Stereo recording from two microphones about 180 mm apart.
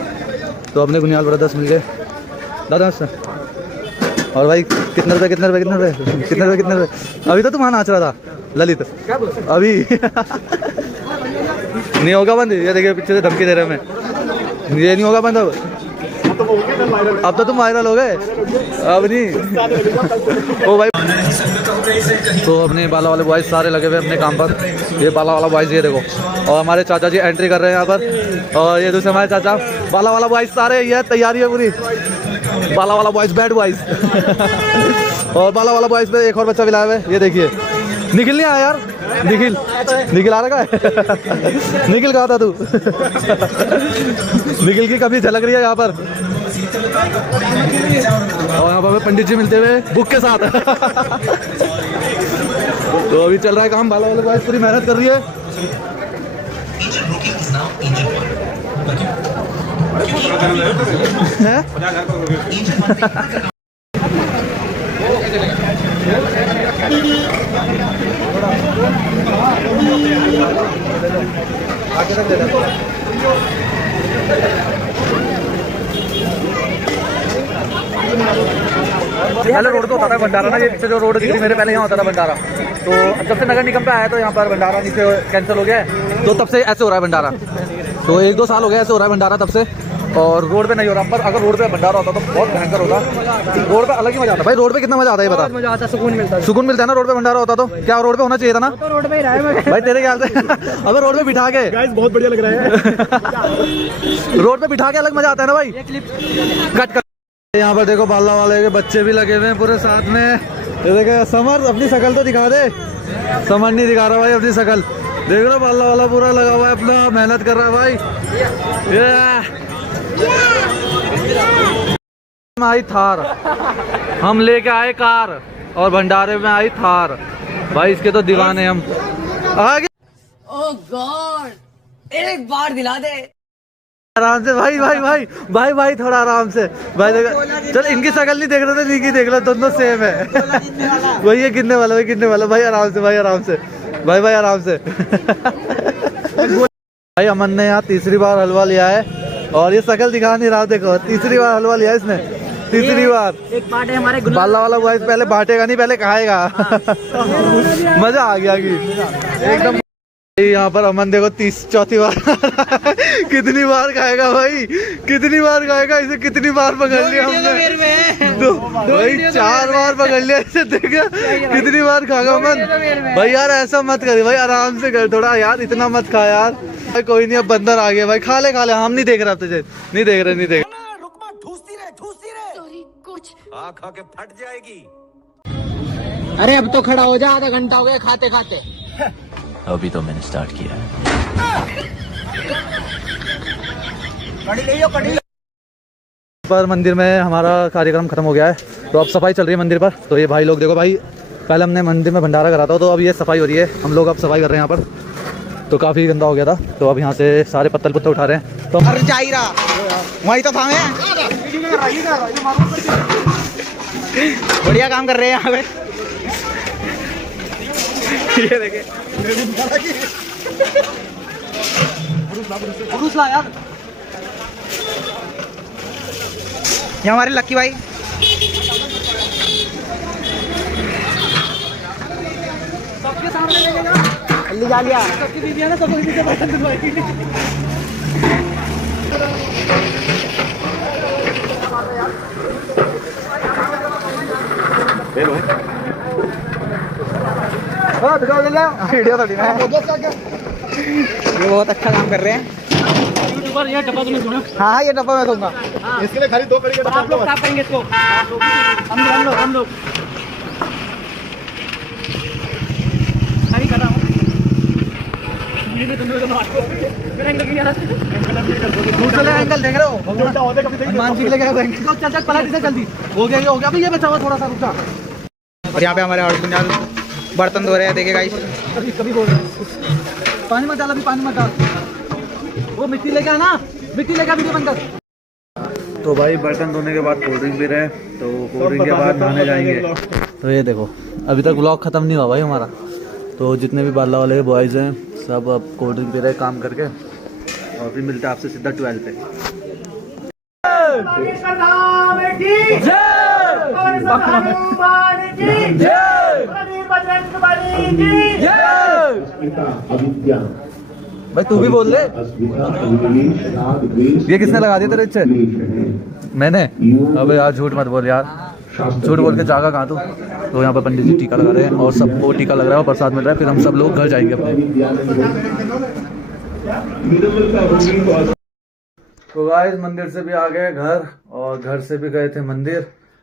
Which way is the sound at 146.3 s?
20° left (ahead or behind).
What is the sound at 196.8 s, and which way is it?
Speech, centre (ahead or behind).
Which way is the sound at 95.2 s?
15° left (ahead or behind).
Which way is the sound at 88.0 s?
25° left (ahead or behind).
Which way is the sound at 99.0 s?
20° right (ahead or behind).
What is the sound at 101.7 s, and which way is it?
A man's voice, 50° right (ahead or behind).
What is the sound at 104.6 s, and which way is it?
Speech, 25° right (ahead or behind).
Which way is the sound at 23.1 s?
10° left (ahead or behind).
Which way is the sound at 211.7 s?
10° right (ahead or behind).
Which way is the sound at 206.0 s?
25° left (ahead or behind).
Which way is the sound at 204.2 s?
35° left (ahead or behind).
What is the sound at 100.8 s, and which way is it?
Speech, 35° left (ahead or behind).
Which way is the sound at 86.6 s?
5° left (ahead or behind).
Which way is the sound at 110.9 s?
45° left (ahead or behind).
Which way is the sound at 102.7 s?
5° right (ahead or behind).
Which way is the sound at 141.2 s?
Centre (ahead or behind).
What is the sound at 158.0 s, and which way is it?
A man's voice, 15° right (ahead or behind).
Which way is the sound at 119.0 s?
45° left (ahead or behind).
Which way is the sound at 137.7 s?
Centre (ahead or behind).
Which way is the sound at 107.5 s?
45° left (ahead or behind).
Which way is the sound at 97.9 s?
5° left (ahead or behind).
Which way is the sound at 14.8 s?
Centre (ahead or behind).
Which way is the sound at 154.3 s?
20° right (ahead or behind).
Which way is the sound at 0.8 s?
35° left (ahead or behind).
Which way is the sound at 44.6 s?
25° left (ahead or behind).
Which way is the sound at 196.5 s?
10° left (ahead or behind).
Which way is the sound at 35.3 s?
25° left (ahead or behind).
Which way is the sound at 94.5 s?
30° left (ahead or behind).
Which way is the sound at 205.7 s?
35° left (ahead or behind).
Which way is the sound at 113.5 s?
25° left (ahead or behind).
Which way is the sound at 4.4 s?
20° left (ahead or behind).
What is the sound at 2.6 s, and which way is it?
Speech, 40° left (ahead or behind).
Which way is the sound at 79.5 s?
15° right (ahead or behind).